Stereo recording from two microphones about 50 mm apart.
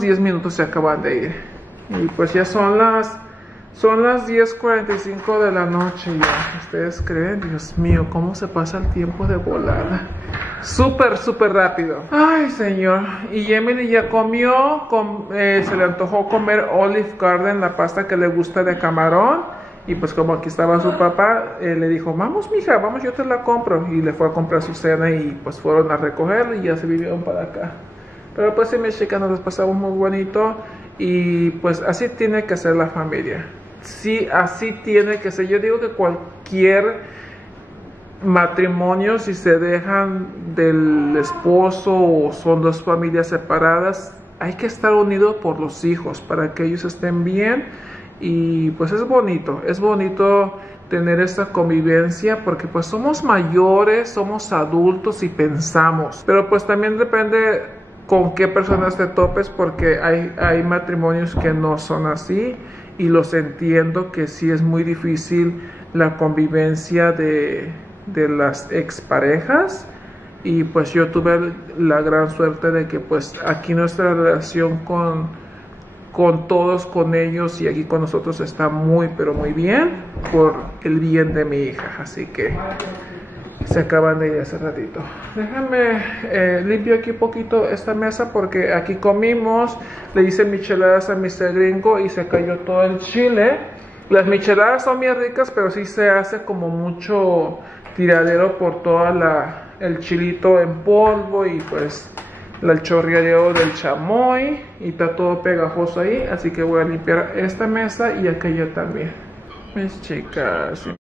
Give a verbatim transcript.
diez minutos se acaban de ir. Y pues ya son las son las diez cuarenta y cinco de la noche ya. ¿Ustedes creen? Dios mío, cómo se pasa el tiempo de volada. Súper, súper rápido. Ay, señor. Y Emily ya comió. Com, eh, se le antojó comer Olive Garden, la pasta que le gusta de camarón. Y pues como aquí estaba su papá, eh, le dijo, vamos mija, vamos, yo te la compro. Y le fue a comprar su cena y pues fueron a recogerla y ya se vinieron para acá. Pero pues en México nos pasamos muy bonito. Y pues así tiene que ser la familia. Sí, así tiene que ser. Yo digo que cualquier matrimonio, si se dejan del esposo o son dos familias separadas, hay que estar unidos por los hijos para que ellos estén bien. Y pues es bonito, es bonito tener esta convivencia porque pues somos mayores, somos adultos y pensamos. Pero pues también depende con qué personas te topes, porque hay, hay matrimonios que no son así. Y los entiendo que sí es muy difícil la convivencia de, de las exparejas. Y pues yo tuve la gran suerte de que pues aquí nuestra relación con, con todos, con ellos y aquí con nosotros está muy pero muy bien por el bien de mi hija. Así que se acaban de ir hace ratito. Déjame eh, limpio aquí un poquito esta mesa porque aquí comimos. Le hice micheladas a mister Gringo y se cayó todo el chile. Las micheladas son bien ricas, pero sí se hace como mucho tiradero por toda la el chilito en polvo y pues el chorreadero del chamoy y está todo pegajoso ahí. Así que voy a limpiar esta mesa y aquella también. Mis chicas.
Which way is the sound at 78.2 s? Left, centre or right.
Centre.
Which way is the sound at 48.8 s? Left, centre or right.
Centre.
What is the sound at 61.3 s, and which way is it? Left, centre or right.
Speech, centre.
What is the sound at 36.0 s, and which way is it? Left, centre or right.
A man's voice, centre.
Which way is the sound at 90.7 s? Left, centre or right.
Centre.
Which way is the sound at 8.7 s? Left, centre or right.
Right.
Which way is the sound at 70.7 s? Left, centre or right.
Centre.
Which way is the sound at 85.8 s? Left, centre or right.
Left.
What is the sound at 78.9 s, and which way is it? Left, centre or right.
A man's voice, centre.